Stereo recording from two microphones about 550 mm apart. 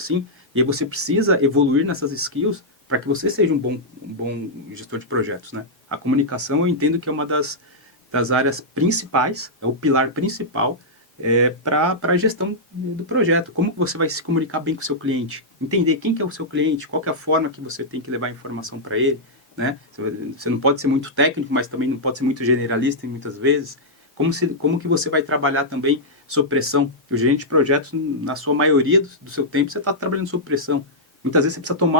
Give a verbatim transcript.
assim, e aí você precisa evoluir nessas skills para que você seja um bom, um bom gestor de projetos, né? A comunicação eu entendo que é uma das, das áreas principais, é o pilar principal é, para a gestão do projeto. Como você vai se comunicar bem com o seu cliente? Entender quem que é o seu cliente, qual que é a forma que você tem que levar a informação para ele, né? Você não pode ser muito técnico, mas também não pode ser muito generalista muitas vezes. Como, se, como que você vai trabalhar também sob pressão? O gerente de projetos, na sua maioria do, do seu tempo, você está trabalhando sob pressão. Muitas vezes você precisa tomar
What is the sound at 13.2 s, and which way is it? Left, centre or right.
Speech, right.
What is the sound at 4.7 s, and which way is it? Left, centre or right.
Speech, right.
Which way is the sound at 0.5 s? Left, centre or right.
Right.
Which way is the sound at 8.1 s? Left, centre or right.
Right.